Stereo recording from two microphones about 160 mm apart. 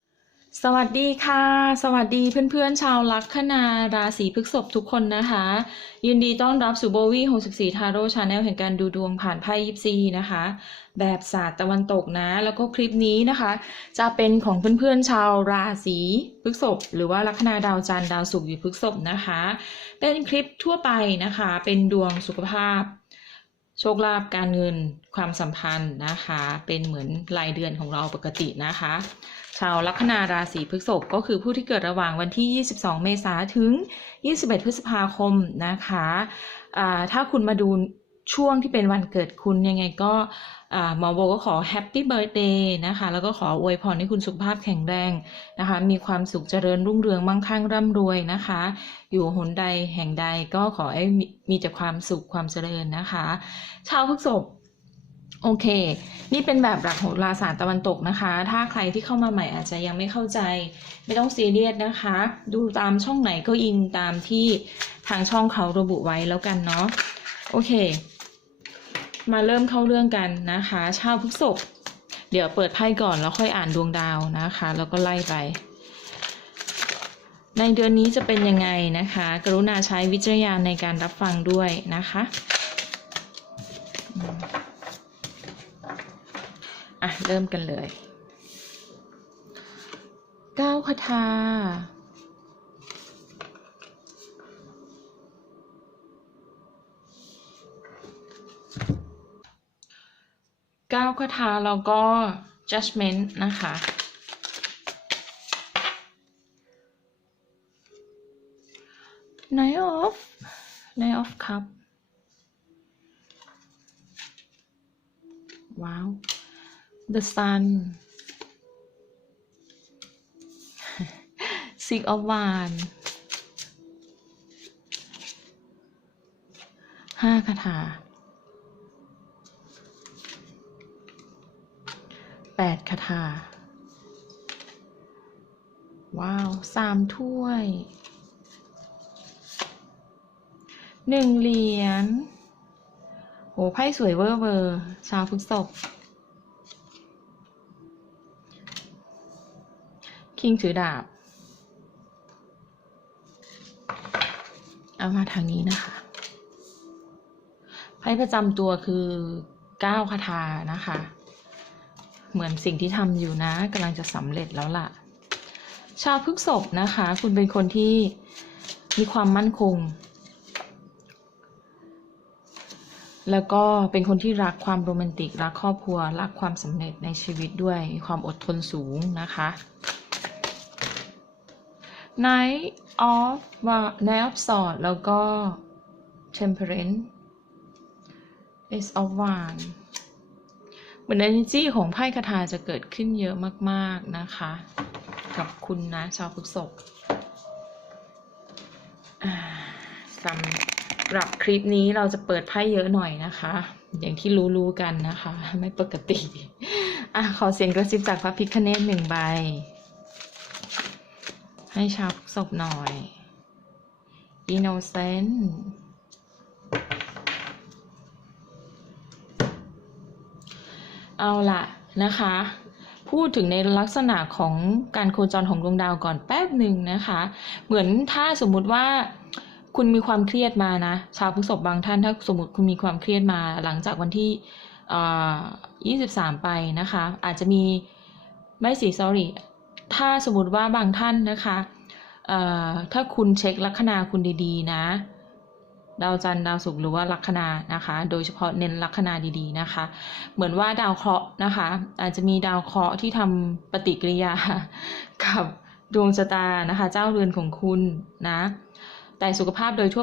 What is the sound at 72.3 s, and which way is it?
Speech, 35° left (ahead or behind).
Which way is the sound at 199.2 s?
10° right (ahead or behind).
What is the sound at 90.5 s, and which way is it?
Speech, 20° right (ahead or behind).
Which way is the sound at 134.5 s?
15° left (ahead or behind).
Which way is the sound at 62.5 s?
20° left (ahead or behind).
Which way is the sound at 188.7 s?
20° right (ahead or behind).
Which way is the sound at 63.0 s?
35° left (ahead or behind).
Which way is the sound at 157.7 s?
20° left (ahead or behind).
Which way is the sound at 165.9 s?
25° left (ahead or behind).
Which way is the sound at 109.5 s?
15° left (ahead or behind).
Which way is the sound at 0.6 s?
15° left (ahead or behind).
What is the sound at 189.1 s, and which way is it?
Speech, 15° right (ahead or behind).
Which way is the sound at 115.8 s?
10° left (ahead or behind).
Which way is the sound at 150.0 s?
10° left (ahead or behind).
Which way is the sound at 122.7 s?
15° right (ahead or behind).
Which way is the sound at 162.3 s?
5° left (ahead or behind).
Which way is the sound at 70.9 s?
50° left (ahead or behind).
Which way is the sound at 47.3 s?
20° left (ahead or behind).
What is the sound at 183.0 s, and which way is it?
Speech, 15° right (ahead or behind).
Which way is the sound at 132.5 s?
20° left (ahead or behind).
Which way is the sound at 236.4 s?
25° left (ahead or behind).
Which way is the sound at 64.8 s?
10° left (ahead or behind).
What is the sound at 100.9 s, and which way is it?
Speech, 5° left (ahead or behind).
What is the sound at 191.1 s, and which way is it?
A woman's voice, 5° right (ahead or behind).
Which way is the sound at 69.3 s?
50° left (ahead or behind).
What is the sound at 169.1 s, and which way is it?
Speech, 20° left (ahead or behind).